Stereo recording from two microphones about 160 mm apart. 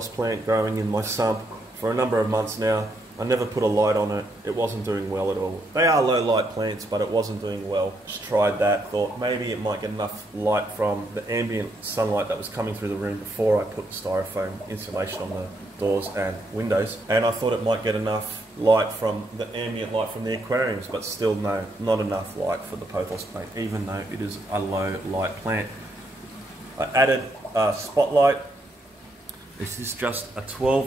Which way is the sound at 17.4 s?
30° right (ahead or behind).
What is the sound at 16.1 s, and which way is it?
Speech, 15° right (ahead or behind).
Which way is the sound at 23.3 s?
20° right (ahead or behind).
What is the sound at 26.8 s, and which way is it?
Speech, 20° right (ahead or behind).